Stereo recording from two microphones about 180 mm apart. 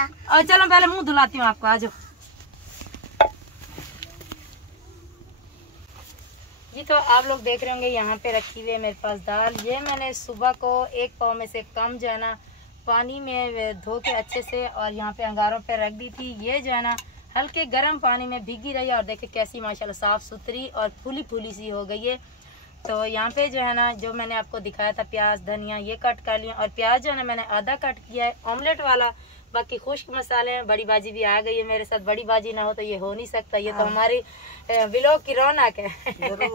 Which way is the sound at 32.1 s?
40° left (ahead or behind).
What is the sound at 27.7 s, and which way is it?
Speech, 45° left (ahead or behind).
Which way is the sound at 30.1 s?
55° left (ahead or behind).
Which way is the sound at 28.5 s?
30° left (ahead or behind).